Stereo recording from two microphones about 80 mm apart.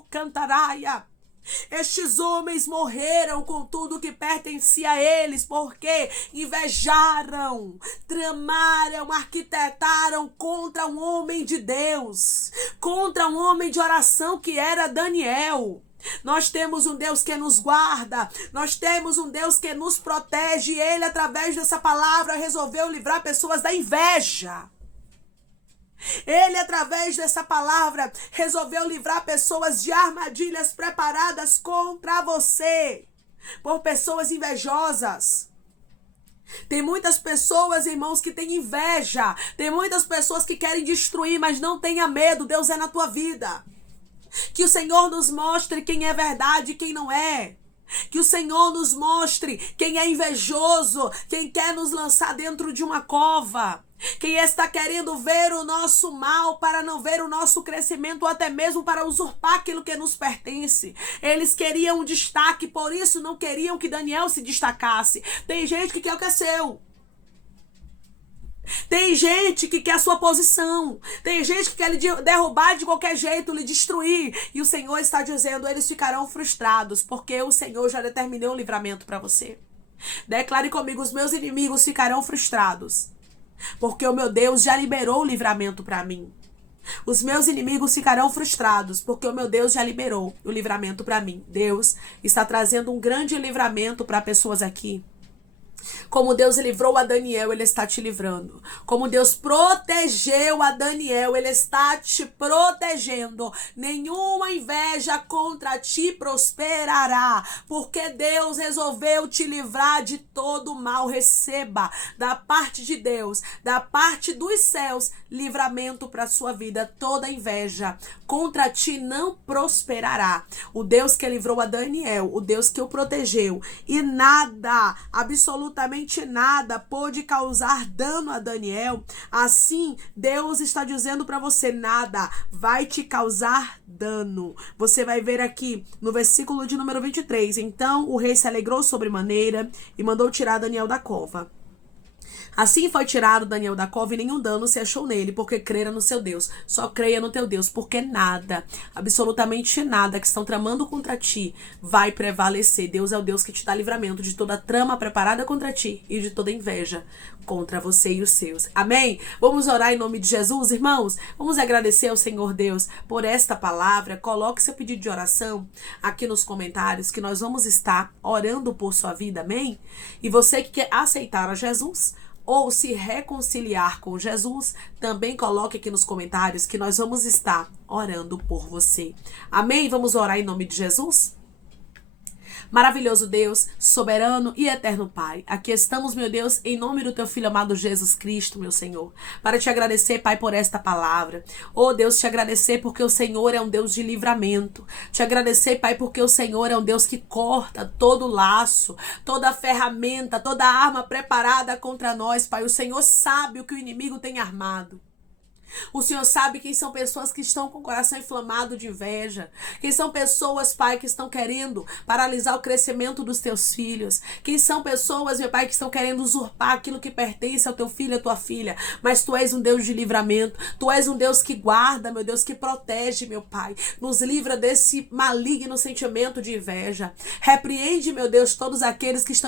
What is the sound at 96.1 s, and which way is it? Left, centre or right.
Speech, right.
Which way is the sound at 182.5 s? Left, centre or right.
Right.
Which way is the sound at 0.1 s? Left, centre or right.
Right.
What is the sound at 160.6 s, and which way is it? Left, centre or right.
A woman's voice, right.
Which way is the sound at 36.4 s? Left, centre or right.
Right.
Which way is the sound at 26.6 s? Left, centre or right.
Right.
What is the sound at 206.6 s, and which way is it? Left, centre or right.
A woman's voice, right.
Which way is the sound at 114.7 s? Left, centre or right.
Right.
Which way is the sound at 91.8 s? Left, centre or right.
Right.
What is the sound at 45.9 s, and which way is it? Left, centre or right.
Speech, right.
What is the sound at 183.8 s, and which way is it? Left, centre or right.
Speech, right.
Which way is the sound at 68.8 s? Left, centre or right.
Right.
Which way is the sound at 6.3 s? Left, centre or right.
Right.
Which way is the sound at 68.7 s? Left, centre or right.
Right.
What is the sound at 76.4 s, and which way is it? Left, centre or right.
A woman's voice, right.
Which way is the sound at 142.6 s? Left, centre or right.
Right.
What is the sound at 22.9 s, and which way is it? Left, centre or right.
Speech, right.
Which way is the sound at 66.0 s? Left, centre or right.
Right.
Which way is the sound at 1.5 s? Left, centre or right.
Right.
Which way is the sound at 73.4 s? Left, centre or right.
Right.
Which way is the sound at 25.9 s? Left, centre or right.
Centre.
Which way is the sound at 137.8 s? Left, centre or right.
Right.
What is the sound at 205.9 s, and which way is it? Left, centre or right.
Speech, right.